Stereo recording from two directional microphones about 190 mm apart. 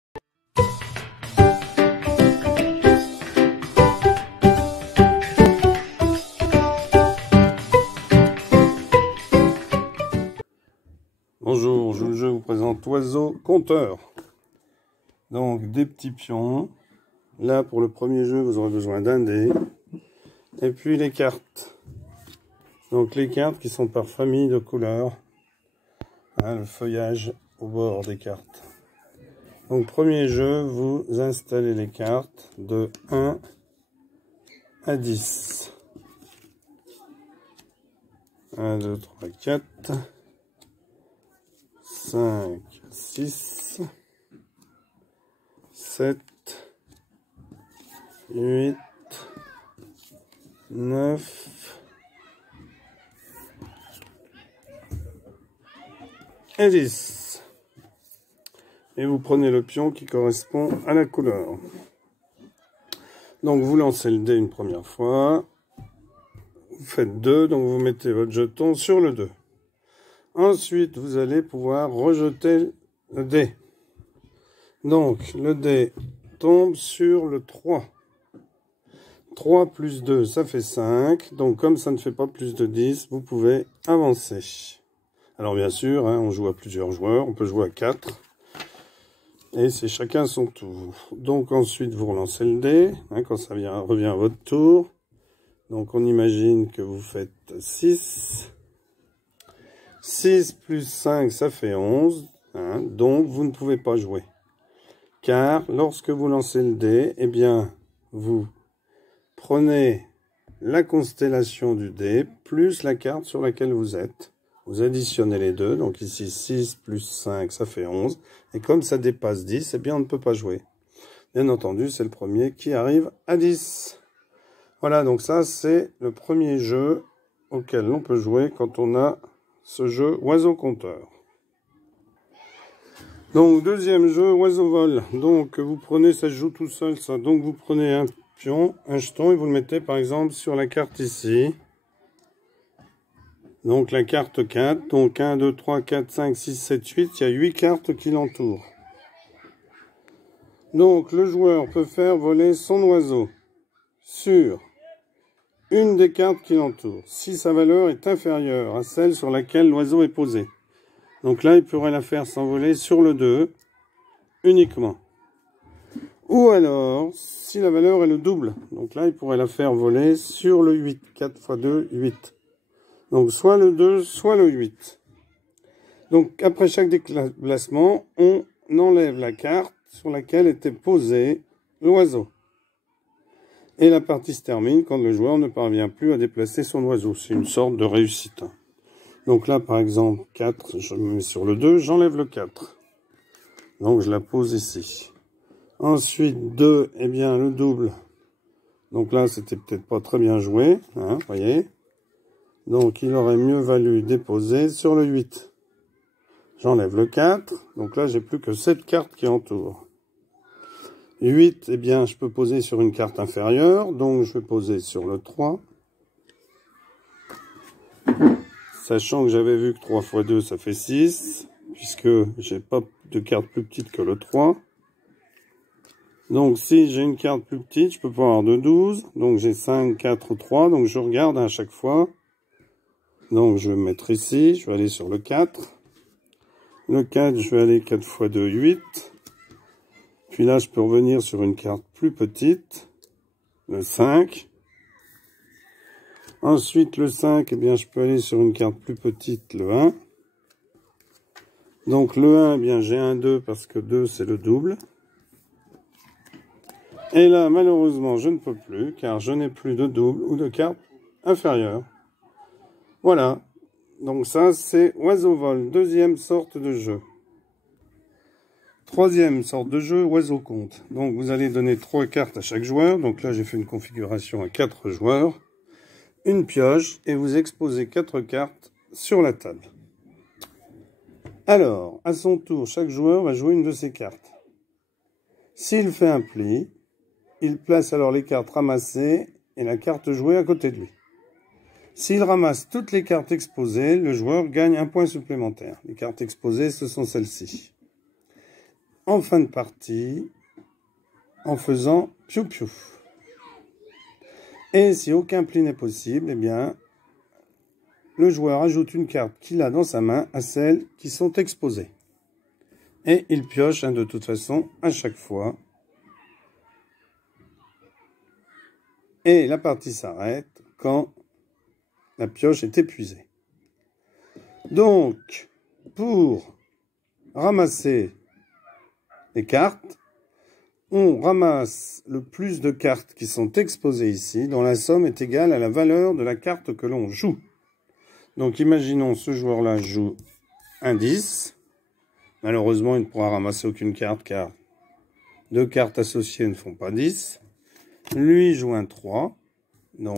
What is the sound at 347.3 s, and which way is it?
Filing, 35° right (ahead or behind).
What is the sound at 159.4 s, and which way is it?
Speech, 5° left (ahead or behind).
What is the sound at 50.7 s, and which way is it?
Speech, centre (ahead or behind).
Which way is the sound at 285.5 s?
15° left (ahead or behind).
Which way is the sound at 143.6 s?
Centre (ahead or behind).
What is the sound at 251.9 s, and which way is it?
Speech, 20° right (ahead or behind).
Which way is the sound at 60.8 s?
15° left (ahead or behind).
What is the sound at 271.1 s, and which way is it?
Speech, 5° left (ahead or behind).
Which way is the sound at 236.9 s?
15° right (ahead or behind).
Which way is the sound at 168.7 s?
15° right (ahead or behind).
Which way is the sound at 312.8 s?
Centre (ahead or behind).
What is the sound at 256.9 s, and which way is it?
A man's voice, 5° right (ahead or behind).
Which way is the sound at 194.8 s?
15° right (ahead or behind).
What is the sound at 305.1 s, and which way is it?
Speech, 15° left (ahead or behind).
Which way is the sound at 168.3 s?
Centre (ahead or behind).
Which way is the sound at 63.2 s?
15° left (ahead or behind).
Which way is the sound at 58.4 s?
10° right (ahead or behind).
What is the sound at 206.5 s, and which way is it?
Speech, 15° right (ahead or behind).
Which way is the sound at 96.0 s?
Centre (ahead or behind).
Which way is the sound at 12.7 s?
Centre (ahead or behind).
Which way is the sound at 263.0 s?
Centre (ahead or behind).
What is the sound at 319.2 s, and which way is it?
Speech, 15° left (ahead or behind).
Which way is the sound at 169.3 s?
5° right (ahead or behind).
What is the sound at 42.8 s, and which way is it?
Speech, 35° right (ahead or behind).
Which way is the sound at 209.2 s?
15° right (ahead or behind).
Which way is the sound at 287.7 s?
15° left (ahead or behind).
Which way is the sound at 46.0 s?
10° right (ahead or behind).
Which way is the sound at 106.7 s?
Centre (ahead or behind).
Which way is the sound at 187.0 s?
Centre (ahead or behind).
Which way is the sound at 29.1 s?
15° right (ahead or behind).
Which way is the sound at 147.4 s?
15° left (ahead or behind).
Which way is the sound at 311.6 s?
Centre (ahead or behind).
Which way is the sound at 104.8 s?
Centre (ahead or behind).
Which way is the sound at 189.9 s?
20° right (ahead or behind).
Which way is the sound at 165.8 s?
15° left (ahead or behind).